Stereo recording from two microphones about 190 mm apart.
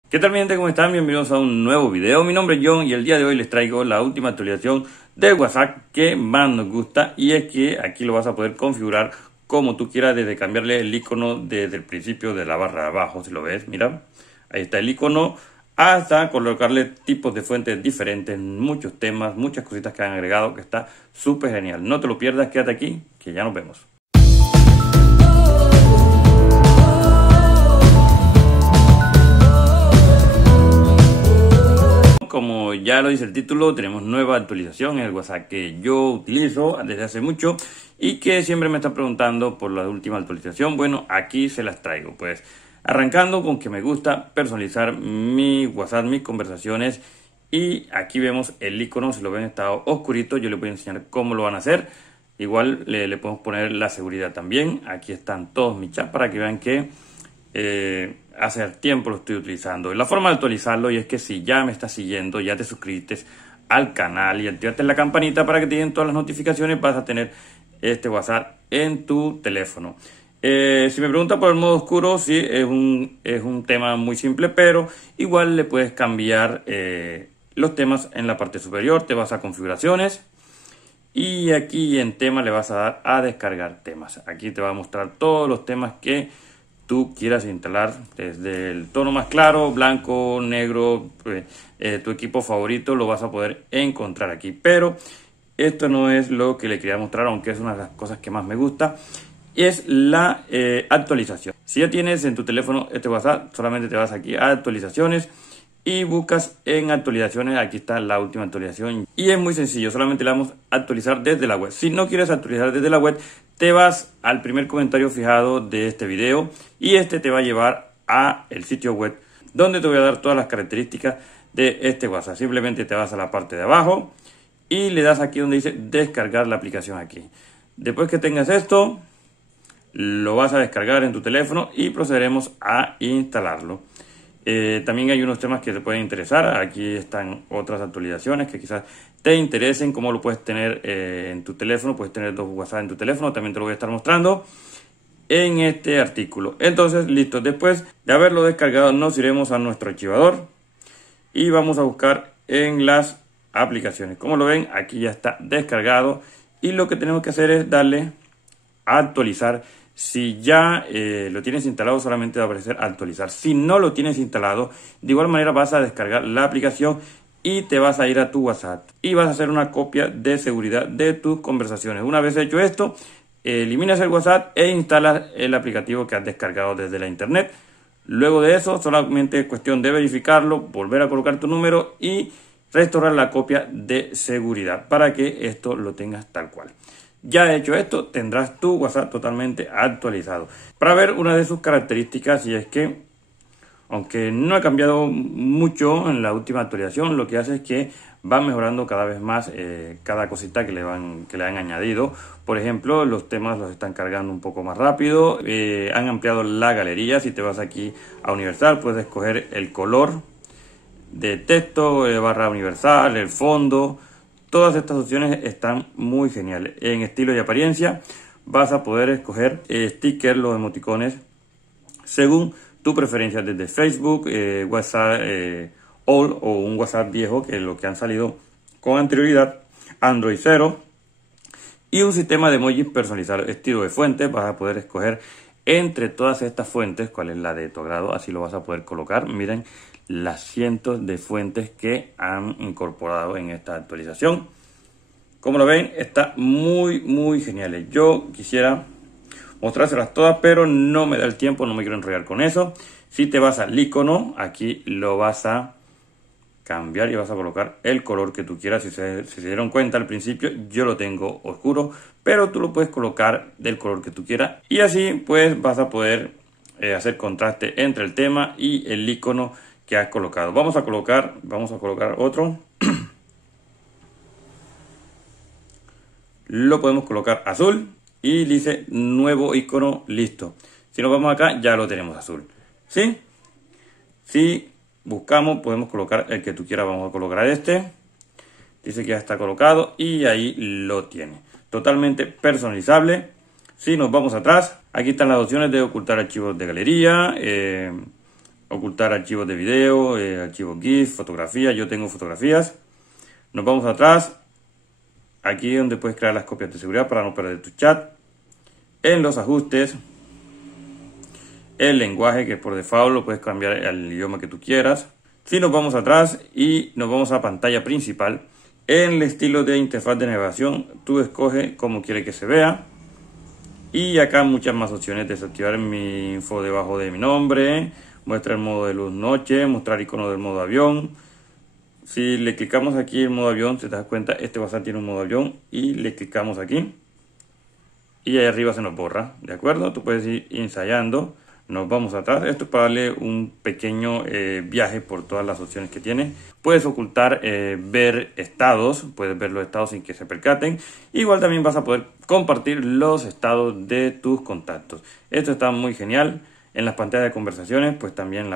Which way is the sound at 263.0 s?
5° left (ahead or behind).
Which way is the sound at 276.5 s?
5° left (ahead or behind).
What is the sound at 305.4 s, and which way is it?
Speech, 5° left (ahead or behind).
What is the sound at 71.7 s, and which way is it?
Speech, 5° left (ahead or behind).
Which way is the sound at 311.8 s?
5° left (ahead or behind).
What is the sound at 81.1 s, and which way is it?
Speech, 5° left (ahead or behind).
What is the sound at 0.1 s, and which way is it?
Speech, centre (ahead or behind).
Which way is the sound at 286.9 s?
5° left (ahead or behind).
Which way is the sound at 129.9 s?
10° left (ahead or behind).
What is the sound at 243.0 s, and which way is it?
Speech, centre (ahead or behind).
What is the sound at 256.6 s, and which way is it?
Speech, 5° left (ahead or behind).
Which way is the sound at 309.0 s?
5° left (ahead or behind).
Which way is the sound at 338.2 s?
Centre (ahead or behind).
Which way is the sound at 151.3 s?
10° left (ahead or behind).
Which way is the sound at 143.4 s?
5° left (ahead or behind).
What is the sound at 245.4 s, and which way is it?
Speech, 5° left (ahead or behind).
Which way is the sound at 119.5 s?
5° left (ahead or behind).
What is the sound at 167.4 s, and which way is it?
Speech, 5° left (ahead or behind).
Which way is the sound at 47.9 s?
5° right (ahead or behind).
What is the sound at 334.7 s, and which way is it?
Speech, 5° left (ahead or behind).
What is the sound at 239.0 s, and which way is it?
Speech, centre (ahead or behind).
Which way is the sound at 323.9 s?
5° left (ahead or behind).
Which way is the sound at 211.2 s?
5° left (ahead or behind).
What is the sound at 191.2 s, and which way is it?
Speech, 10° left (ahead or behind).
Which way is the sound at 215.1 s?
10° left (ahead or behind).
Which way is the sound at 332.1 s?
5° left (ahead or behind).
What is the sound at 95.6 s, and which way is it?
Speech, 5° left (ahead or behind).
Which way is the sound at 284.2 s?
5° left (ahead or behind).